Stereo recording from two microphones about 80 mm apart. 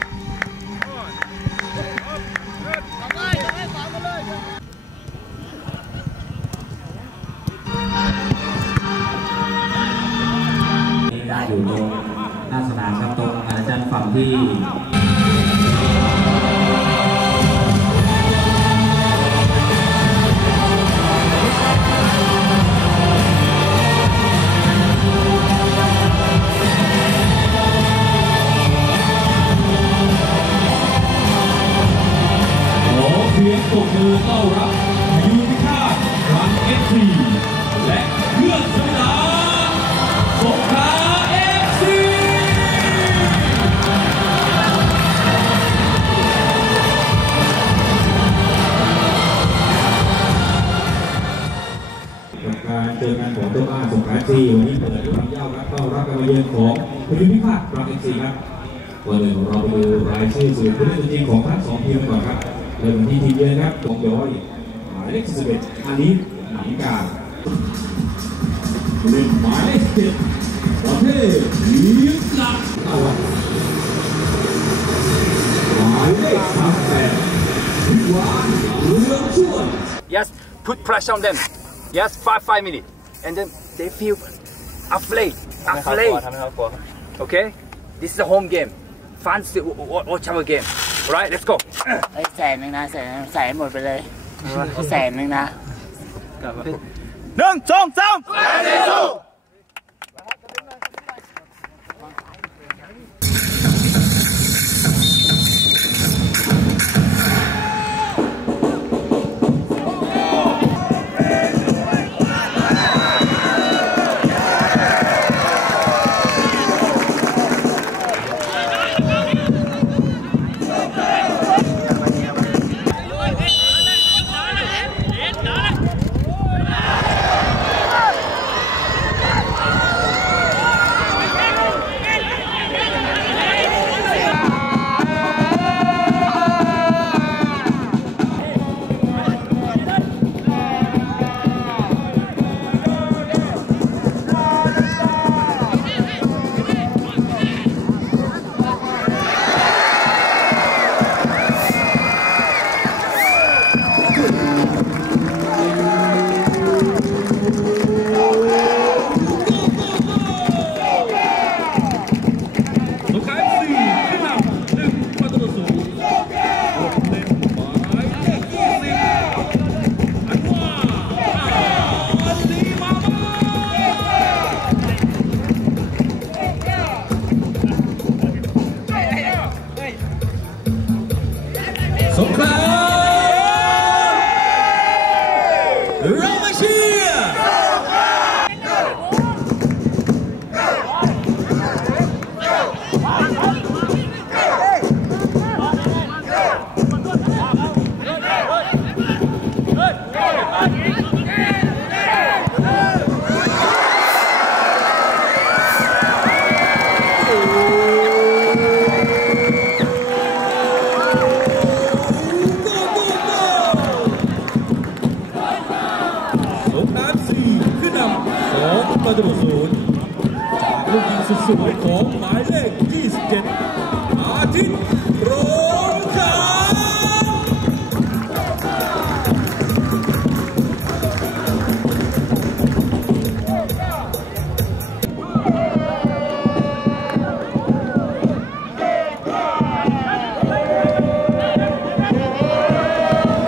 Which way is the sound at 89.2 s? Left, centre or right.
Right.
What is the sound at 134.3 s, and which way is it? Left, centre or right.
Music, centre.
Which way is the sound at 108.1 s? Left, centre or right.
Centre.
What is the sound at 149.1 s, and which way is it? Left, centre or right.
Crowd, left.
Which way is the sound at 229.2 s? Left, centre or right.
Right.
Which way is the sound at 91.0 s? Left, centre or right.
Right.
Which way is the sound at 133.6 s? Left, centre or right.
Right.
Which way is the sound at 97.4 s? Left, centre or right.
Right.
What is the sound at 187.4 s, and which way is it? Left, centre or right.
Battle cry, left.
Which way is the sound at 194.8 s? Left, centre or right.
Left.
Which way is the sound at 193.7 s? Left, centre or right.
Left.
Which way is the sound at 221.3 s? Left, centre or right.
Right.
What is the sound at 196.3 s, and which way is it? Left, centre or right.
Crowd, left.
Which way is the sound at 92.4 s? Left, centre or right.
Centre.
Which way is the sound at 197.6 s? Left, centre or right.
Left.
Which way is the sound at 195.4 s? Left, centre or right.
Right.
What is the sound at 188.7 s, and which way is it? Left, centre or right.
Music, left.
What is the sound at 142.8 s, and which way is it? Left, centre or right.
Music, left.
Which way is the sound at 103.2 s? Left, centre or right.
Right.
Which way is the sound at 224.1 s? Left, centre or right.
Right.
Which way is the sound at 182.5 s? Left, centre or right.
Left.